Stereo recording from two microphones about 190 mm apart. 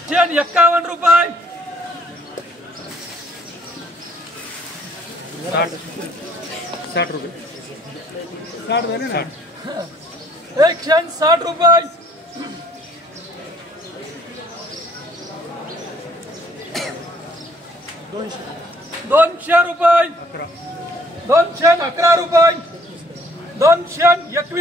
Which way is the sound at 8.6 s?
60° left (ahead or behind).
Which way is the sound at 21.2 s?
15° right (ahead or behind).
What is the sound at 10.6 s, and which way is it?
Speech, 20° right (ahead or behind).